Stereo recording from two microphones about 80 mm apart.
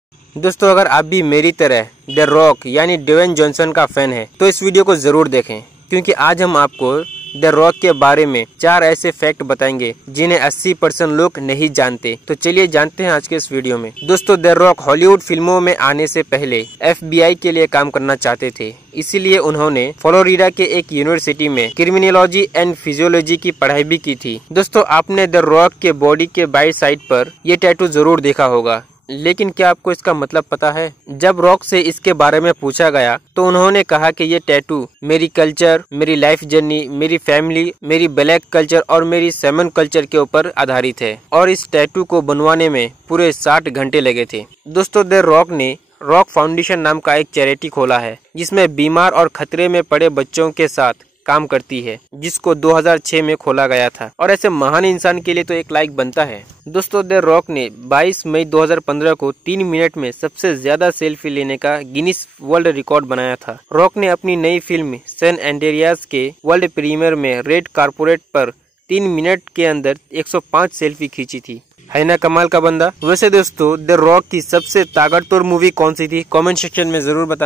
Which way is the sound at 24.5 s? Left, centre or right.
Centre.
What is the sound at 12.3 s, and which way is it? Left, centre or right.
Speech, left.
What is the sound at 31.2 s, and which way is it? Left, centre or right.
Speech, centre.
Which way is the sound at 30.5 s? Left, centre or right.
Left.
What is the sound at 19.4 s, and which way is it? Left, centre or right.
Speech, left.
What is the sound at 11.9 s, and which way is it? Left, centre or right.
Speech, left.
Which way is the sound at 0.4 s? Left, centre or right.
Left.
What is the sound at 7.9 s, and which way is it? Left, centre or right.
Speech, left.